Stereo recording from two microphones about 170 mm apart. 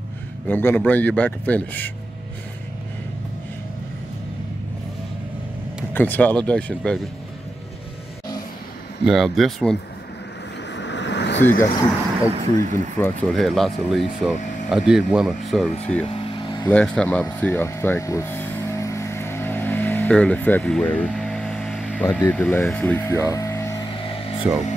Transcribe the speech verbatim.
and I'm going to bring you back a finish. Consolidation, baby. Now this one, see, you got two oak trees in the front, so it had lots of leaves, so I did winter service here. Last time I was here, I think, was early February. I did the last leaf job. So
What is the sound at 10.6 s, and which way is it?
Vehicle, 90° left.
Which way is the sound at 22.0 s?
10° left (ahead or behind).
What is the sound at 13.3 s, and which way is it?
Speech, centre (ahead or behind).